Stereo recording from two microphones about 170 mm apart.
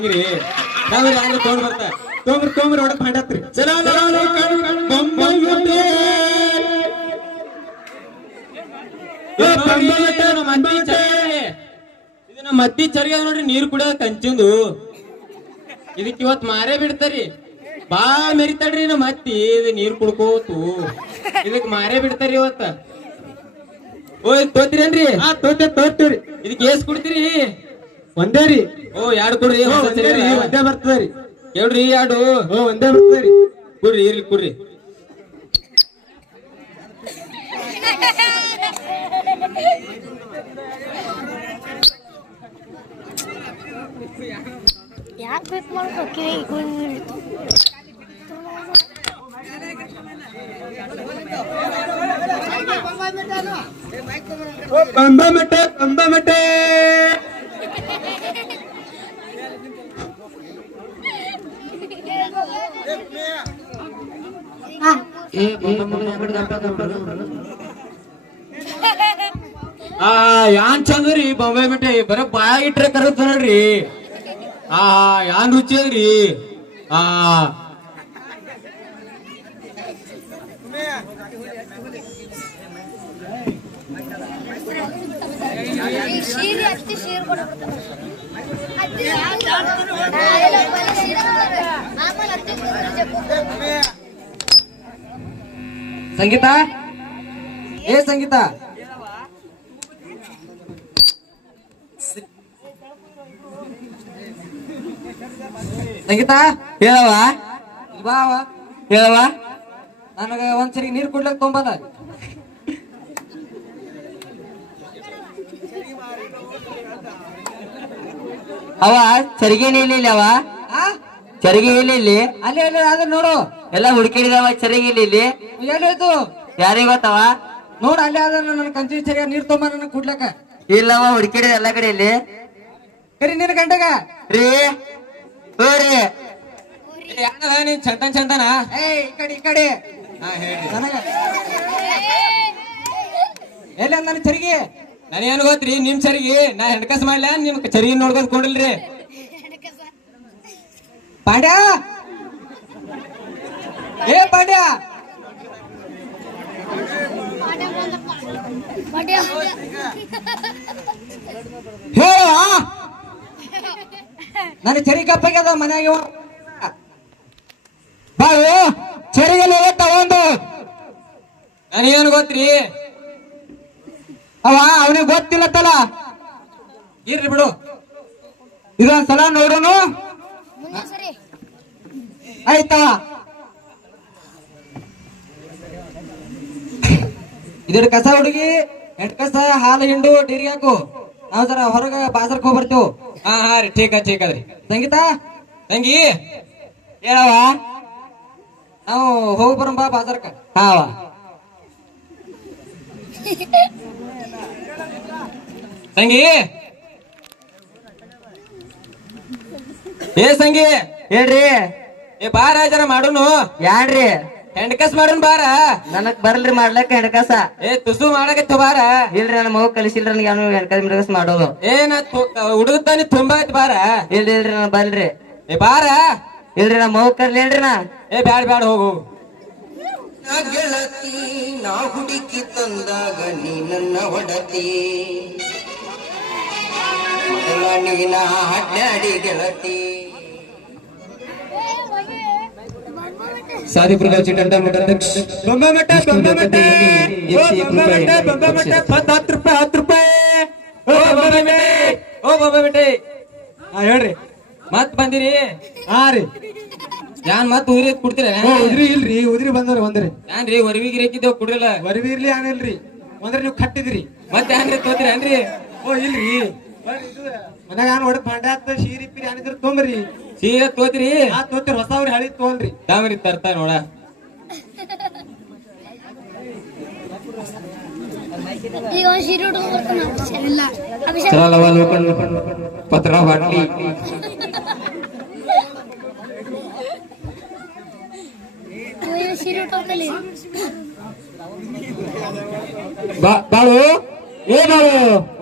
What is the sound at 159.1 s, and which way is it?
Chatter, 50° right (ahead or behind).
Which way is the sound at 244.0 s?
70° left (ahead or behind).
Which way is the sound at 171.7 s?
30° left (ahead or behind).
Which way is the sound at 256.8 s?
60° left (ahead or behind).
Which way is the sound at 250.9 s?
40° left (ahead or behind).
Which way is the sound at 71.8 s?
25° left (ahead or behind).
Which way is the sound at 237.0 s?
Centre (ahead or behind).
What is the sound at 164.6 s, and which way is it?
A man's voice, 30° left (ahead or behind).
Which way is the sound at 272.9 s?
45° left (ahead or behind).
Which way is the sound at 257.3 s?
40° left (ahead or behind).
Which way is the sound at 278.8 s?
70° right (ahead or behind).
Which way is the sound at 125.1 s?
25° left (ahead or behind).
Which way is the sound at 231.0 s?
70° right (ahead or behind).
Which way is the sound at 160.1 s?
60° left (ahead or behind).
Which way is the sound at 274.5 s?
70° right (ahead or behind).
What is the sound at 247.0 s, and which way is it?
Speech, 40° left (ahead or behind).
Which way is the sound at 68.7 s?
40° right (ahead or behind).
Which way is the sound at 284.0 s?
70° right (ahead or behind).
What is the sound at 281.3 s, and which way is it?
Mantra, 45° left (ahead or behind).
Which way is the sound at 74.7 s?
25° left (ahead or behind).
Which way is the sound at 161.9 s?
30° left (ahead or behind).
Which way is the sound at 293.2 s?
45° left (ahead or behind).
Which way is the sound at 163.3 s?
60° left (ahead or behind).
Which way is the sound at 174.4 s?
30° left (ahead or behind).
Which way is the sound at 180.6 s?
55° left (ahead or behind).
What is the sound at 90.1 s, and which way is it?
Speech, 55° left (ahead or behind).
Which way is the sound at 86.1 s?
55° left (ahead or behind).